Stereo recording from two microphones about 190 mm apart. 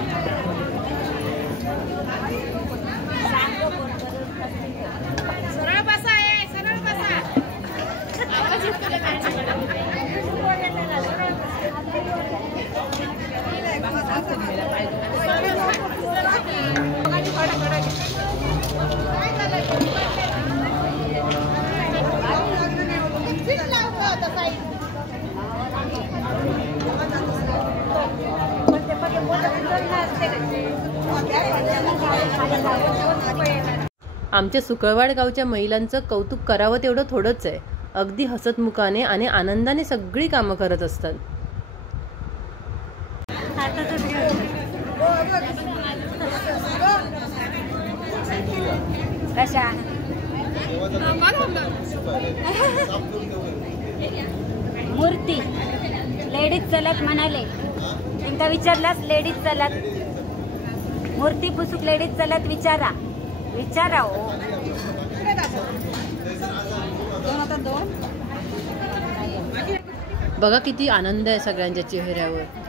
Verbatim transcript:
सरळ बसा आहे, सरळ बसा. आवाज येतो का आमच्या सुकळवाड गावच्या महिलांचं कौतुक करावं तेवढं थोडंच आहे. अगदी हसतमुखाने आणि आनंदाने सगळी कामं करत असतात. मूर्ती लेडीज चलत म्हणाले, त्यांना विचारलास लेडीज चलत मूर्ती पुसूक लेडीज चलत विचारा विचारा हो. बघा किती आनंद आहे सगळ्यांच्या चेहऱ्यावर.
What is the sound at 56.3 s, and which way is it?
Speech, 25° left (ahead or behind).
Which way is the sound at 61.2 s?
10° left (ahead or behind).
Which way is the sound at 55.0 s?
25° left (ahead or behind).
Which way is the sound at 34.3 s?
15° right (ahead or behind).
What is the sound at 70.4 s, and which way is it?
A woman's voice, 40° right (ahead or behind).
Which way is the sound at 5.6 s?
55° left (ahead or behind).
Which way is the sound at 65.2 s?
50° right (ahead or behind).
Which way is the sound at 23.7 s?
25° right (ahead or behind).